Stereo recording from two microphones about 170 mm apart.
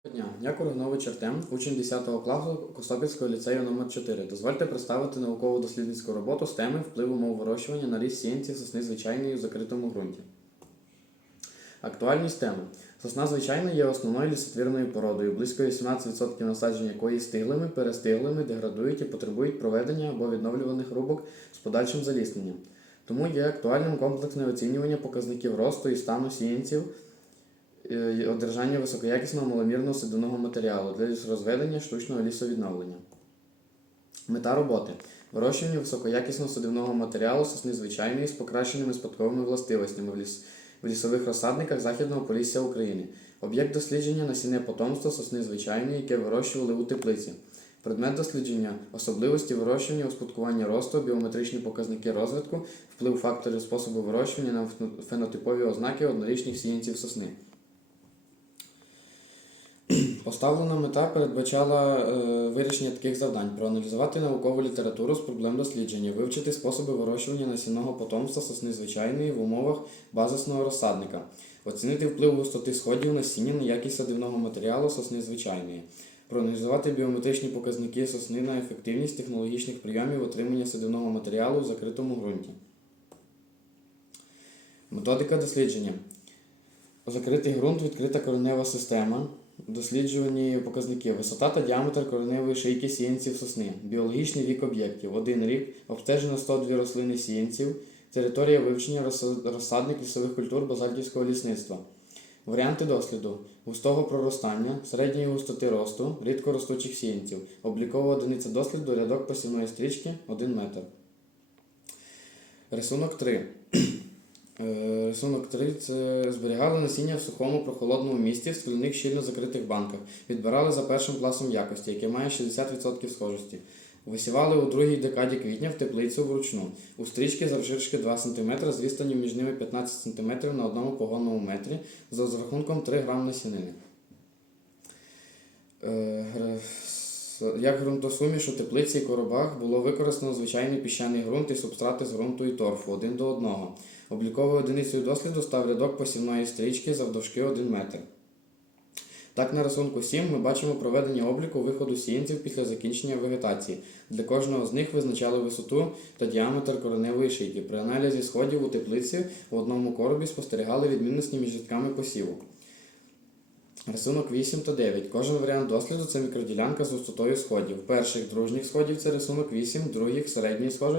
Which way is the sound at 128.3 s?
45° left (ahead or behind).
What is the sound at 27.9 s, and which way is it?
Speech, 20° left (ahead or behind).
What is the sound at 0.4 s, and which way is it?
Speech, 20° left (ahead or behind).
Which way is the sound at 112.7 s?
50° left (ahead or behind).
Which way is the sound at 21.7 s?
15° left (ahead or behind).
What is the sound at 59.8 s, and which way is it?
Speech, 40° left (ahead or behind).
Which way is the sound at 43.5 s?
20° left (ahead or behind).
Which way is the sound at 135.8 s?
50° left (ahead or behind).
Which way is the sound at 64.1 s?
50° left (ahead or behind).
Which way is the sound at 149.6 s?
50° left (ahead or behind).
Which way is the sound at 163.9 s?
50° left (ahead or behind).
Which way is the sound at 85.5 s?
45° left (ahead or behind).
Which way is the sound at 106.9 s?
45° left (ahead or behind).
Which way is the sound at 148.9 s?
50° left (ahead or behind).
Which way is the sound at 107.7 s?
40° left (ahead or behind).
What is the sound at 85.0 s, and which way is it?
Speech, 45° left (ahead or behind).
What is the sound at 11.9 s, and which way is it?
Speech, 20° left (ahead or behind).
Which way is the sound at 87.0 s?
40° left (ahead or behind).